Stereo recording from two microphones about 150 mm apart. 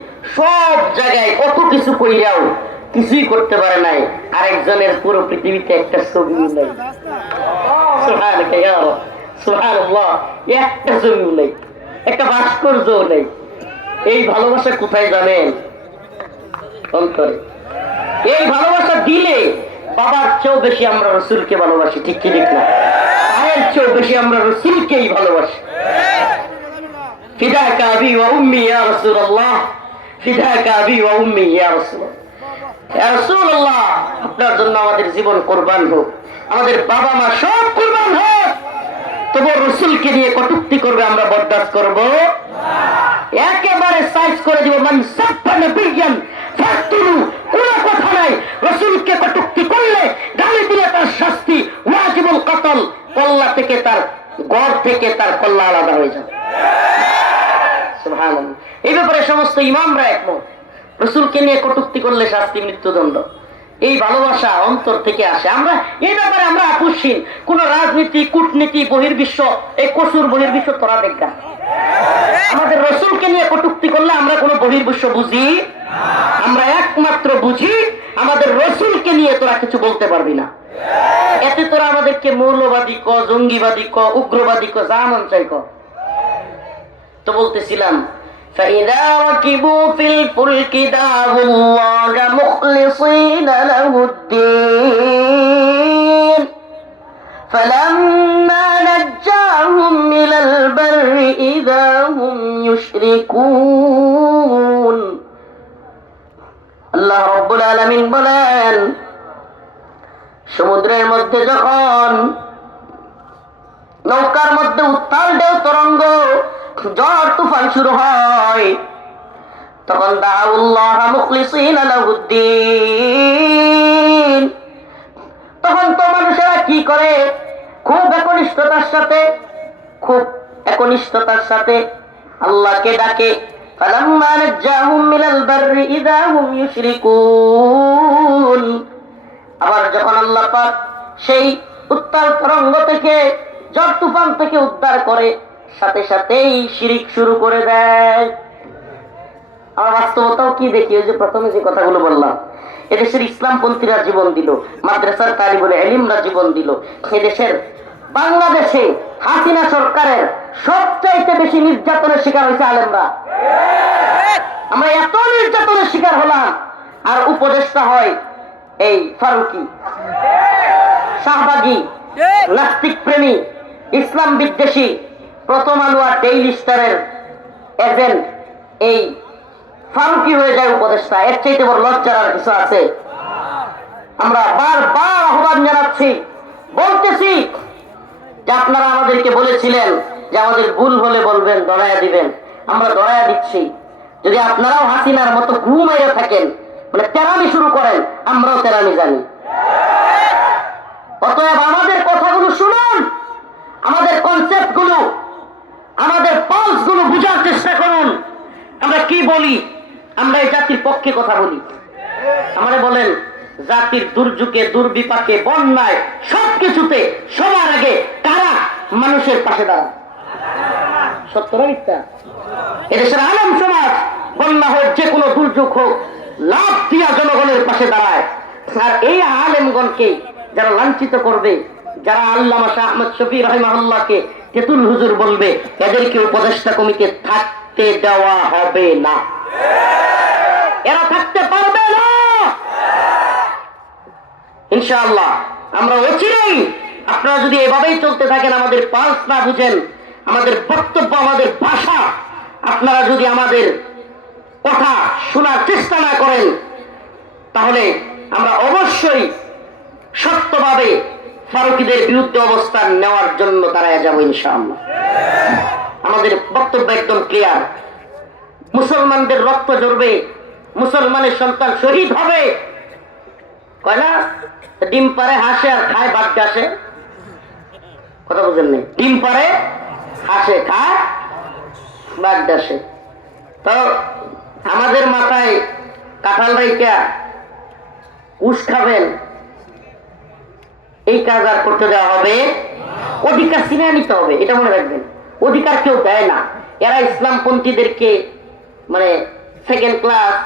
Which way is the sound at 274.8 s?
35° right (ahead or behind).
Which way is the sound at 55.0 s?
35° right (ahead or behind).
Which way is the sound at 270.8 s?
50° right (ahead or behind).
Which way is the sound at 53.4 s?
30° right (ahead or behind).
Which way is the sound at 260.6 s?
40° right (ahead or behind).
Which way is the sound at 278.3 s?
35° right (ahead or behind).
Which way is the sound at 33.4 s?
35° right (ahead or behind).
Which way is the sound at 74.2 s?
20° right (ahead or behind).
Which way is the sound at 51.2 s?
60° right (ahead or behind).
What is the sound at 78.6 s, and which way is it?
A man's voice, 35° right (ahead or behind).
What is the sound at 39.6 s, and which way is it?
A man's voice, 30° right (ahead or behind).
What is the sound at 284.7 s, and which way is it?
A man's voice, 35° right (ahead or behind).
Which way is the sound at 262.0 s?
40° right (ahead or behind).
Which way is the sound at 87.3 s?
60° right (ahead or behind).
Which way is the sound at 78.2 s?
55° right (ahead or behind).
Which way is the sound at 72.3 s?
Centre (ahead or behind).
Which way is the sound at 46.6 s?
30° right (ahead or behind).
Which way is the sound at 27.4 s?
35° right (ahead or behind).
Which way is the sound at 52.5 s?
30° right (ahead or behind).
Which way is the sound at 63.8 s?
30° right (ahead or behind).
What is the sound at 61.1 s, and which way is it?
Speech, 30° right (ahead or behind).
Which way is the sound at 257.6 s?
45° right (ahead or behind).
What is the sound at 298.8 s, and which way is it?
A man's voice, 45° right (ahead or behind).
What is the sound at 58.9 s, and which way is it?
Speech, 30° right (ahead or behind).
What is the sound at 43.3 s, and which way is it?
A man's voice, 30° right (ahead or behind).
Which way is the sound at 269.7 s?
40° right (ahead or behind).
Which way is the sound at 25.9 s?
5° left (ahead or behind).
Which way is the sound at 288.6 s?
45° right (ahead or behind).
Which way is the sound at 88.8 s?
30° right (ahead or behind).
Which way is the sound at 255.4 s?
45° right (ahead or behind).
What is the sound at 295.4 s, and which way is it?
A man's voice, 45° right (ahead or behind).